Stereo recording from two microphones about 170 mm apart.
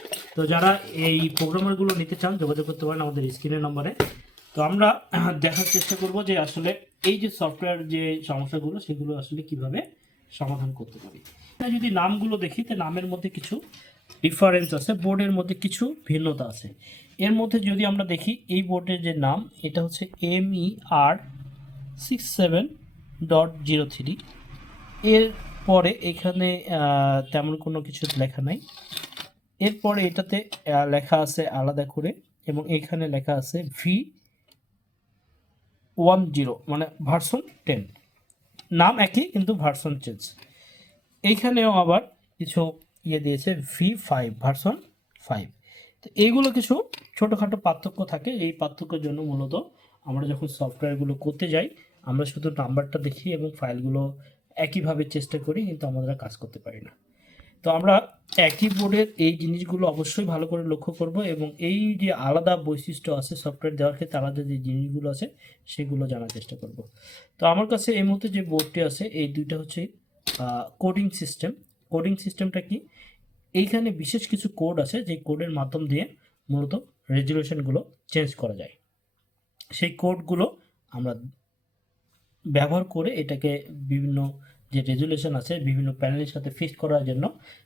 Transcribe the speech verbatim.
তো যারা এই প্রোগ্রামারগুলো নিতে চান যোগাযোগ করতে পারেন আমাদের স্ক্রিনের নম্বরে। তো আমরা দেখার চেষ্টা করব যে আসলে এই যে সফটওয়্যার যে সমস্যাগুলো সেগুলো আসলে কিভাবে সমাধান করতে পারি। যদি নামগুলো দেখি তো নামের মধ্যে কিছু ডিফারেন্স আছে, বোর্ডের মধ্যে কিছু ভিন্নতা আছে। এর মধ্যে যদি আমরা দেখি এই বোর্ডের যে নাম এটা হচ্ছে এম ই আর six seven dot zero three. এর পরে এখানে তেমন কোনো কিছু লেখা নাই। এরপরে এটাতে লেখা আছে আলাদা করে এবং এখানে লেখা আছে ভি ওয়ান জিরো মানে ভার্সন টেন। নাম একই কিন্তু ভার্সন চেঞ্জ। এইখানেও আবার কিছু ইয়ে দিয়েছে ভি ফাইভ ভার্সন ফাইভ। তো এইগুলো কিছু ছোটোখাটো পার্থক্য থাকে। এই পার্থক্যের জন্য মূলত আমরা যখন সফটওয়্যারগুলো করতে যাই আমরা শুধু নাম্বারটা দেখি এবং ফাইলগুলো একইভাবে চেষ্টা করি, কিন্তু আমরা কাজ করতে পারি না। তো আমরা একই বোর্ডের এই জিনিসগুলো অবশ্যই ভালো করে লক্ষ্য করব এবং এই যে আলাদা বৈশিষ্ট্য আছে সফটওয়্যার দেওয়ার ক্ষেত্রে আলাদা যে জিনিসগুলো আছে সেগুলো জানার চেষ্টা করব। তো আমার কাছে এই মুহূর্তে যে বোর্ডটি আছে এই দুইটা হচ্ছে কোডিং সিস্টেম। কোডিং সিস্টেমটা কি, এইখানে বিশেষ কিছু কোড আছে যে কোডের মাধ্যম দিয়ে মূলত রেজুলেশনগুলো চেঞ্জ করা যায়। সেই কোডগুলো আমরা ব্যবহার করে এটাকে বিভিন্ন যে রেজুলেশন আছে বিভিন্ন প্যানেলের সাথে ফিট করার জন্য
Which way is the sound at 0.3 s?
20° left (ahead or behind).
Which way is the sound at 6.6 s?
10° left (ahead or behind).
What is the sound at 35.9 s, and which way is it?
Speech, 20° left (ahead or behind).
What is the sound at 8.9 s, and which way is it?
Speech, 20° left (ahead or behind).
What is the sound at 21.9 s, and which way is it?
Speech, 25° left (ahead or behind).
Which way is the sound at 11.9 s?
10° left (ahead or behind).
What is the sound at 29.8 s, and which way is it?
Speech, 15° left (ahead or behind).